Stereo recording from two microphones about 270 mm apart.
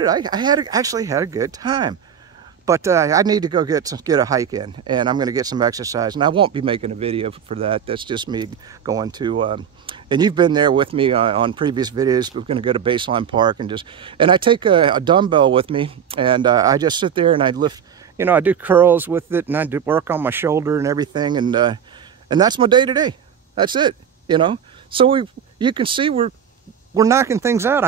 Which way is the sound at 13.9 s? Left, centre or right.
Centre.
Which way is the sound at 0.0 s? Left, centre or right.
Centre.